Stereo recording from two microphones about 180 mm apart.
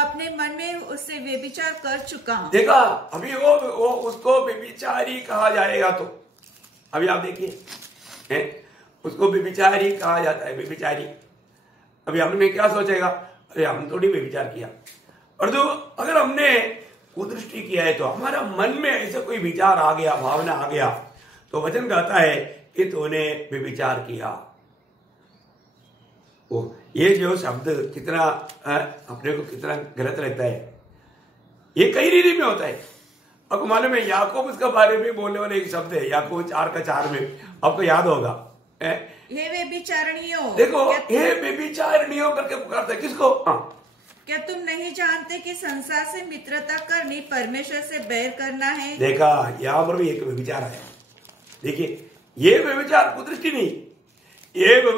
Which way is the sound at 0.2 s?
65° right (ahead or behind).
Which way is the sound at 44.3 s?
65° right (ahead or behind).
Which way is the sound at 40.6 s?
Centre (ahead or behind).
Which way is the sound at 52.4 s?
Centre (ahead or behind).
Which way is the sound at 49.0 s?
Centre (ahead or behind).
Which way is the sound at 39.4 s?
60° right (ahead or behind).